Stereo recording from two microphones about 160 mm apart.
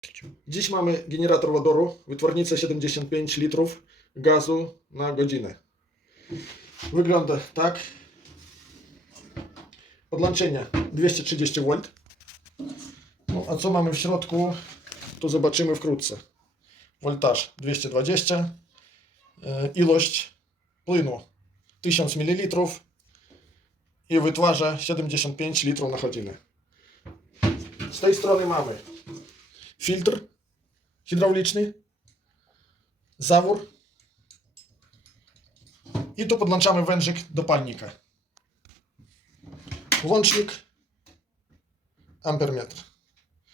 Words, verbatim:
Dziś mamy generator wodoru, wytwornicę siedemdziesiąt pięć litrów gazu na godzinę. Wygląda tak. Podłączenie dwieście trzydzieści wolt. No, a co mamy w środku, to zobaczymy wkrótce. Woltaż dwieście dwadzieścia. Ilość płynu tysiąc mililitrów i wytwarza siedemdziesiąt pięć litrów na godzinę. Z tej strony mamy filtr hydrauliczny, zawór i tu podłączamy wężyk do palnika. Włącznik, ampermetr.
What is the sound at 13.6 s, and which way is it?
Speech, 25° left (ahead or behind).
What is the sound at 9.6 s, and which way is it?
Speech, 50° left (ahead or behind).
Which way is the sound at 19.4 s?
40° left (ahead or behind).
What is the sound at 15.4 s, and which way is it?
Speech, 55° left (ahead or behind).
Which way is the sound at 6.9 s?
60° left (ahead or behind).